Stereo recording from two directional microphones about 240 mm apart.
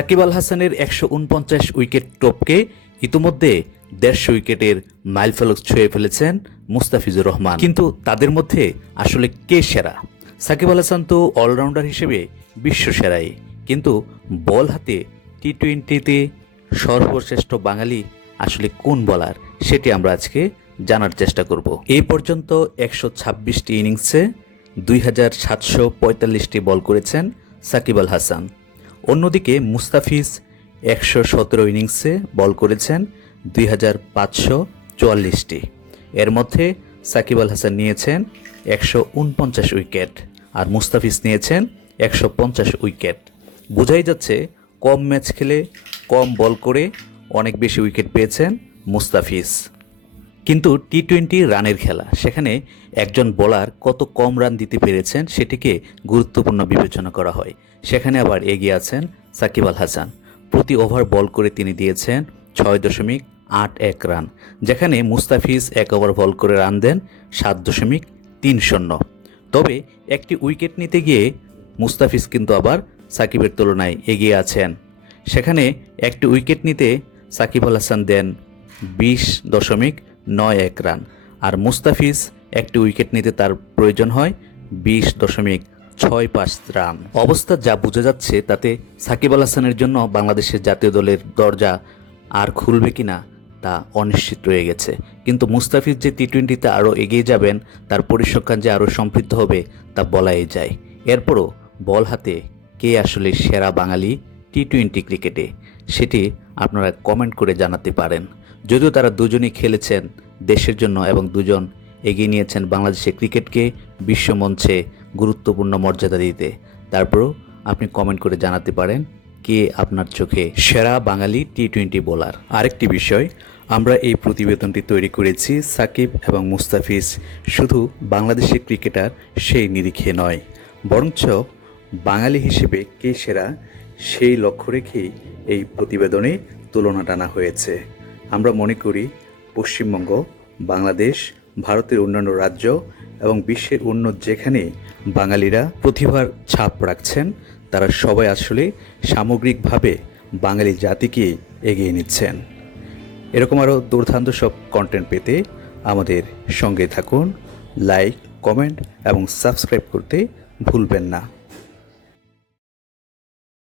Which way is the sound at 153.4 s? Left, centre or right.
Left.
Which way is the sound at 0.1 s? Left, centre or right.
Left.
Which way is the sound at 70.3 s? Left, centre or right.
Left.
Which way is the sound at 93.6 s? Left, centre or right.
Left.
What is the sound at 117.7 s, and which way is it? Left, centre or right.
Speech, left.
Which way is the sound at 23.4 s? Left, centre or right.
Left.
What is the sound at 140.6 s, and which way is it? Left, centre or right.
Speech, left.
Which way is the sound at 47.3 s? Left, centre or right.
Left.